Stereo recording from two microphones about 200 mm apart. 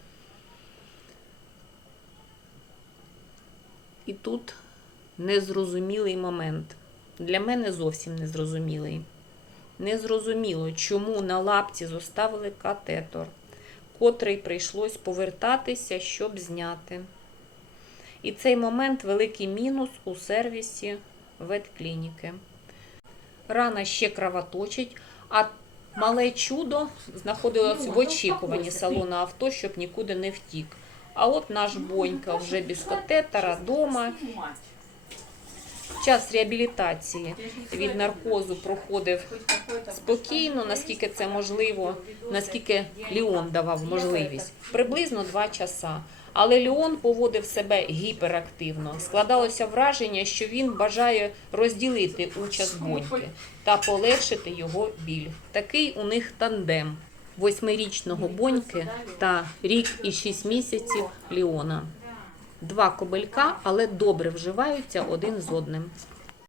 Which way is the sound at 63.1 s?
Centre (ahead or behind).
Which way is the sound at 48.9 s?
5° left (ahead or behind).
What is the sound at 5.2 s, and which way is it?
Speech, 5° right (ahead or behind).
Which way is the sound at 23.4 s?
Centre (ahead or behind).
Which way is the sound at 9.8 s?
Centre (ahead or behind).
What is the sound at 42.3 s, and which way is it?
Speech, centre (ahead or behind).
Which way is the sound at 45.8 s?
60° left (ahead or behind).